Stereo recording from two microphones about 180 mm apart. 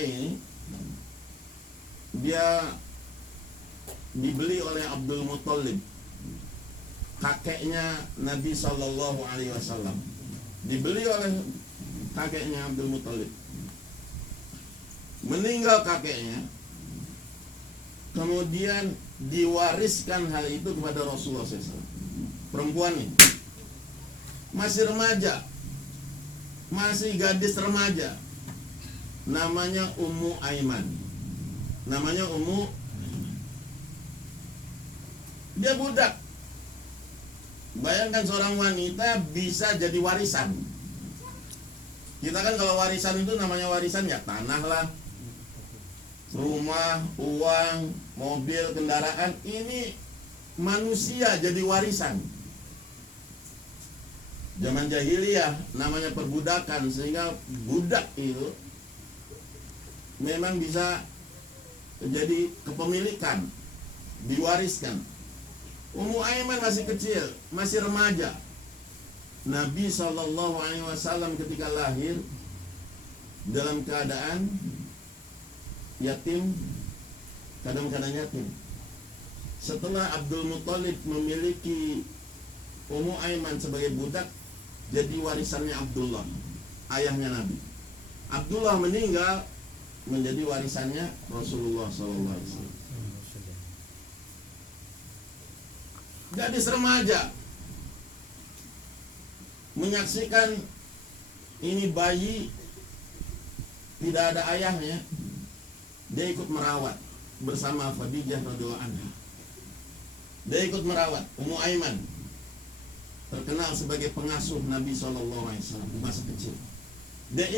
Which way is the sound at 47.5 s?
15° right (ahead or behind).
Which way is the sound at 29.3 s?
20° right (ahead or behind).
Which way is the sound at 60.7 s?
15° right (ahead or behind).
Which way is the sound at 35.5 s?
15° right (ahead or behind).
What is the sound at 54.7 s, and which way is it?
A man's voice, 15° right (ahead or behind).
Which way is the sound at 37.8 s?
15° right (ahead or behind).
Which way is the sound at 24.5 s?
20° right (ahead or behind).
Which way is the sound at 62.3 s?
15° right (ahead or behind).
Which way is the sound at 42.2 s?
20° right (ahead or behind).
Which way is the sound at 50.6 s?
20° right (ahead or behind).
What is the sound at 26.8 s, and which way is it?
A man's voice, 20° right (ahead or behind).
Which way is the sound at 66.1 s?
15° right (ahead or behind).